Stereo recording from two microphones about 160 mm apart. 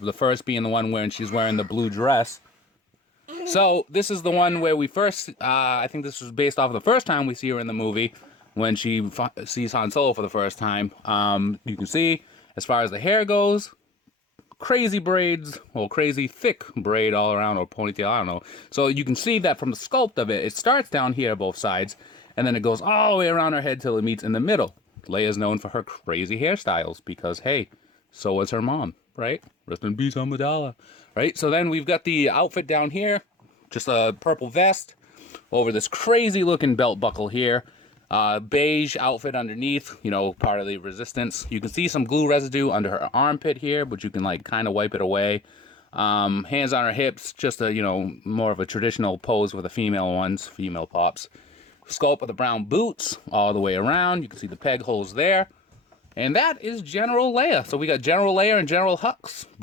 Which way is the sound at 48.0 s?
30° left (ahead or behind).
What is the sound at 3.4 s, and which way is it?
Speech, 45° left (ahead or behind).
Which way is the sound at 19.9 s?
30° left (ahead or behind).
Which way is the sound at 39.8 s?
40° left (ahead or behind).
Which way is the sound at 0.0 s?
30° left (ahead or behind).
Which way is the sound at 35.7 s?
40° left (ahead or behind).